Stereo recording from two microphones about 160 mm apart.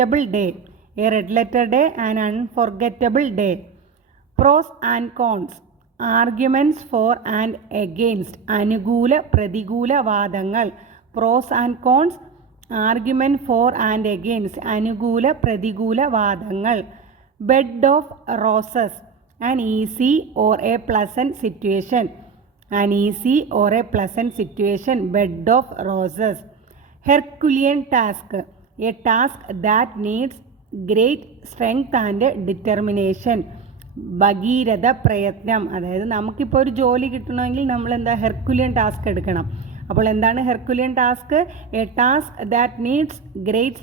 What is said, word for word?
day, a red letter day, an unforgettable day. Pros and cons. Arguments for and against. Anugula, pradigula vadangal. Pros and cons. Argument for and against. Anugula, pradigula vadangal. Bed of roses. An easy or a pleasant situation. An easy or a pleasant situation. Bed of roses. Herculean task. A task that needs great strength and determination. ഭഗീരഥ പ്രയത്നം. അതായത് നമുക്കിപ്പോൾ ഒരു ജോലി കിട്ടണമെങ്കിൽ നമ്മൾ എന്താ Herculean task എടുക്കണം. അപ്പോൾ എന്താണ് Herculean task? A task that needs great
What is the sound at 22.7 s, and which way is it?
A man's voice, 55° right (ahead or behind).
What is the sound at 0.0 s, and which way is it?
A woman's voice, 50° right (ahead or behind).